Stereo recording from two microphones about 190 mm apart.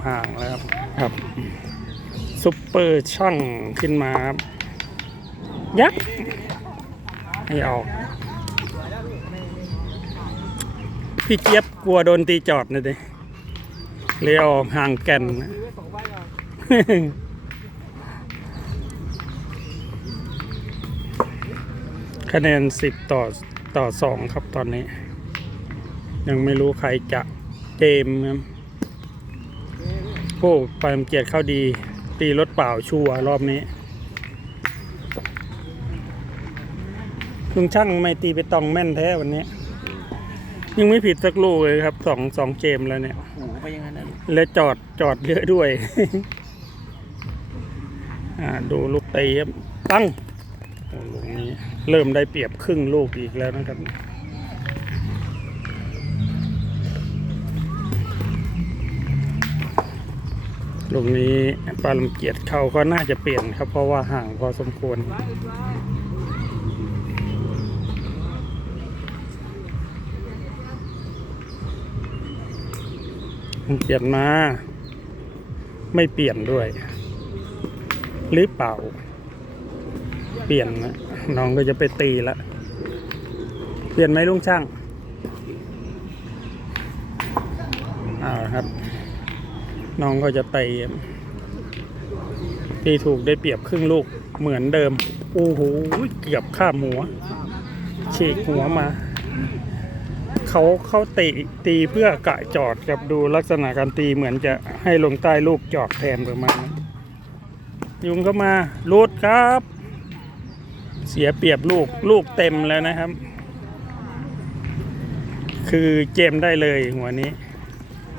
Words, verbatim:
ห่างแล้วครับครับซุปเปอร์ช่อนขึ้นมาครับยักษ์ให้ออกพี่เจี๊ยบกลัวโดนตีจอดนะดิเลยออกห่างแก่นคะแนนสิบต่อต่อสองครับตอนนี้ยังไม่รู้ใครจะเกมครับโอ้ปามเกียรติเข้าดีตีรถเปล่าชัวรอบนี้ลุงช่างไม่ตีไปตองแม่นแท้วันนี้ยังไม่ผิดสักลูกเลยครับสองสองเกมแล้วเนี่ยแล้วจอดจอดเยอะด้วย อ่าดูลูกตีครับตั้งลูกนี้เริ่มได้เปรียบครึ่งลูกอีกแล้วนะครับลูกนี้ปาลำเกียรติเขาก็น่าจะเปลี่ยนครับเพราะว่าห่างพอสมควรเปลี่ยนมาไม่เปลี่ยนด้วยหรือเปล่าเปลี่ยนนะน้องก็จะไปตีละเปลี่ยนไหมลุงช่างเอาครับน้องก็จะตีตีถูกได้เปรียบครึ่งลูกเหมือนเดิมโอ้โหเกือบข้ามหัวฉีกหัวมาเขาเขาตีตีเพื่อกะจอดกับดูลักษณะการตีเหมือนจะให้ลงใต้ลูกจอดแทนประมาณนั้นยุงเข้ามาลูดครับเสียเปรียบลูกลูกเต็มแล้วนะครับคือเจมได้เลยหัวนี้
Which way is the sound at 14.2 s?
Centre (ahead or behind).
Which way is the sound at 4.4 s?
30° left (ahead or behind).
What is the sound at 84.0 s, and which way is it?
Speech, 15° left (ahead or behind).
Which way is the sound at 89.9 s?
15° right (ahead or behind).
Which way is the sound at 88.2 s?
15° right (ahead or behind).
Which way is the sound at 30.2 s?
Centre (ahead or behind).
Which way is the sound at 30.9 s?
5° right (ahead or behind).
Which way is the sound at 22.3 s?
Centre (ahead or behind).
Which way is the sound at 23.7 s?
5° right (ahead or behind).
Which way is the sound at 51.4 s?
Centre (ahead or behind).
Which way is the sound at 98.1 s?
15° right (ahead or behind).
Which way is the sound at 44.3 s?
10° right (ahead or behind).